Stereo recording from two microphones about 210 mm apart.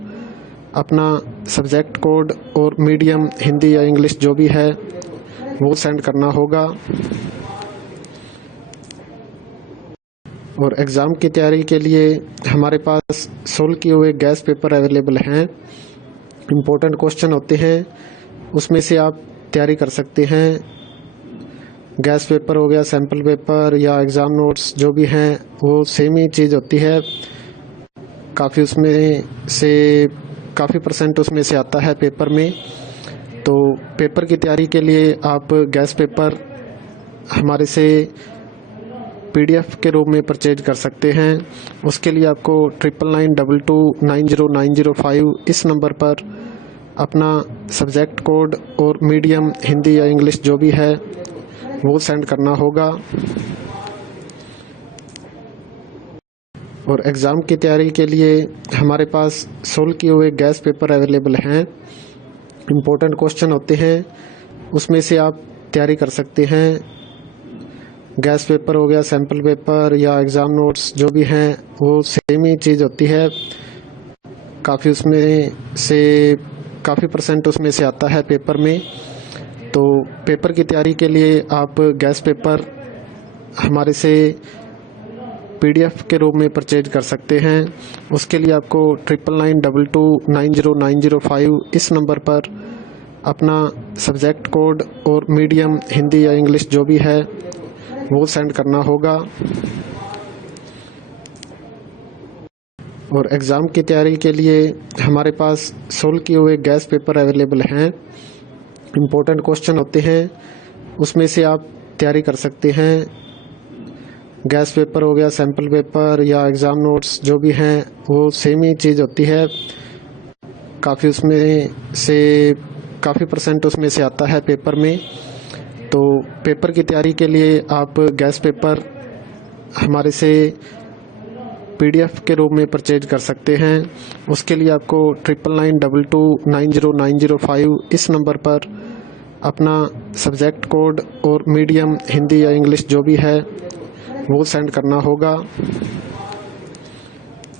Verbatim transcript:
अपना subject code और medium Hindi या इंग्लिश जो भी है वो सेंड करना होगा। और एग्ज़ाम की तैयारी के लिए हमारे पास सोल्व किए हुए गैस पेपर अवेलेबल हैं। इम्पोर्टेंट क्वेश्चन होते हैं, उसमें से आप तैयारी कर सकते हैं। गैस पेपर हो गया, सैम्पल पेपर या एग्ज़ाम नोट्स जो भी हैं वो सेम ही चीज़ होती है। काफ़ी उसमें से काफ़ी परसेंट उसमें से आता है पेपर में। तो पेपर की तैयारी के लिए आप गैस पेपर हमारे से पीडीएफ के रूप में परचेज कर सकते हैं। उसके लिए आपको triple nine double two nine zero nine zero five इस नंबर पर अपना सब्जेक्ट कोड और मीडियम हिंदी या इंग्लिश जो भी है वो सेंड करना होगा। और एग्ज़ाम की तैयारी के लिए हमारे पास सोल्व किए हुए गैस पेपर अवेलेबल हैं। इम्पोर्टेंट क्वेश्चन होते हैं, उसमें से आप तैयारी कर सकते हैं। गैस पेपर हो गया, सैम्पल पेपर या एग्ज़ाम नोट्स जो भी हैं वो सेम ही चीज़ होती है। काफ़ी उसमें से काफ़ी परसेंट उसमें से आता है पेपर में। तो पेपर की तैयारी के लिए आप गैस पेपर हमारे से पीडीएफ के रूप में परचेज कर सकते हैं। उसके लिए आपको triple nine double two nine zero nine zero five इस नंबर पर अपना सब्जेक्ट कोड और मीडियम हिंदी या इंग्लिश जो भी है वो सेंड करना होगा। और एग्ज़ाम की तैयारी के लिए हमारे पास सोल्व किए हुए गैस पेपर अवेलेबल हैं। इम्पोर्टेंट क्वेश्चन होते हैं, उसमें से आप तैयारी कर सकते हैं। गैस पेपर हो गया, सैम्पल पेपर या एग्ज़ाम नोट्स जो भी हैं वो सेम ही चीज़ होती है। काफ़ी उसमें से काफ़ी परसेंट उसमें से आता है पेपर में। तो पेपर की तैयारी के लिए आप गैस पेपर हमारे से पीडीएफ के रूप में परचेज कर सकते हैं। उसके लिए आपको triple nine double two nine zero nine zero five इस नंबर पर अपना सब्जेक्ट कोड और मीडियम हिंदी या इंग्लिश जो भी है वो सेंड करना होगा।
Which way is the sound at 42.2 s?
50° right (ahead or behind).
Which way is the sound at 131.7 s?
50° right (ahead or behind).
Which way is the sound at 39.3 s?
50° right (ahead or behind).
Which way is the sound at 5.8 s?
50° right (ahead or behind).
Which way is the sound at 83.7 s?
50° right (ahead or behind).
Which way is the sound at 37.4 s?
50° right (ahead or behind).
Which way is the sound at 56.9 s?
50° right (ahead or behind).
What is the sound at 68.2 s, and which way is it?
A man's voice, 45° right (ahead or behind).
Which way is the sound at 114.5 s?
50° right (ahead or behind).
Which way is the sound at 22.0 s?
50° right (ahead or behind).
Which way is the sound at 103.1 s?
50° right (ahead or behind).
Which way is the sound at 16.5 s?
45° right (ahead or behind).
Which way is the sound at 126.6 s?
55° right (ahead or behind).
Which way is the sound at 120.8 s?
50° right (ahead or behind).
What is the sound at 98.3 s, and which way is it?
A man's voice, 50° right (ahead or behind).